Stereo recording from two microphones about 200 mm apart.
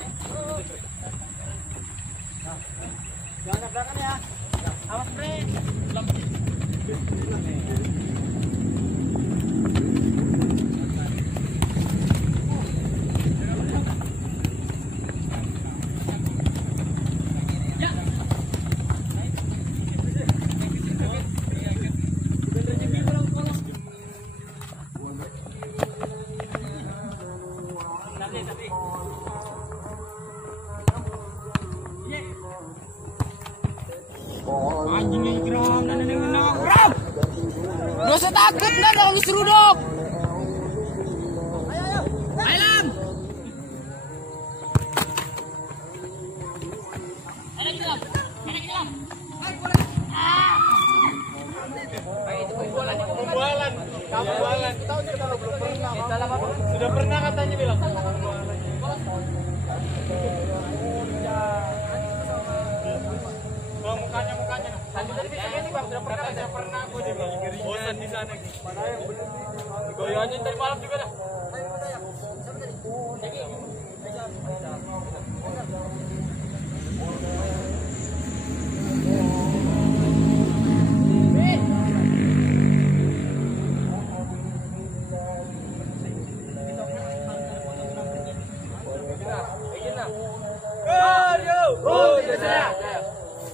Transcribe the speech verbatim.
Jangan belakang ya. Awas bre. Anjing yang geram, dan yang geram, geram. Gak usah takut, dan kalau diseruduk. Ayo, ayo, ayo Lam. Ayo lagi Lam, ayo lagi Lam. Ayo boleh. Ah. Ayo itu pembualan, itu pembualan, pembualan. Tahu sih kalau belum pernah. Sudah pernah katanya bilang. Bang, mukanya mukanya. Tadi tadi ini Bang sudah pernah saya pernah aku di bosan di sana. Mana yang benar nih? Goyangnya dari malam juga dah. Ayo kita ya. Siapa tadi? Jadi. Ayo. Oh, ya.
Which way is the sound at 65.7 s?
Centre (ahead or behind).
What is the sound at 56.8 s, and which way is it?
Speech, centre (ahead or behind).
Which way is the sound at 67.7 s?
Centre (ahead or behind).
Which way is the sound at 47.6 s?
25° right (ahead or behind).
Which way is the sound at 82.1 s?
50° left (ahead or behind).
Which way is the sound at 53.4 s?
Centre (ahead or behind).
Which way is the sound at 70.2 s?
Centre (ahead or behind).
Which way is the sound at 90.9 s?
10° right (ahead or behind).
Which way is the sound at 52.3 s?
15° right (ahead or behind).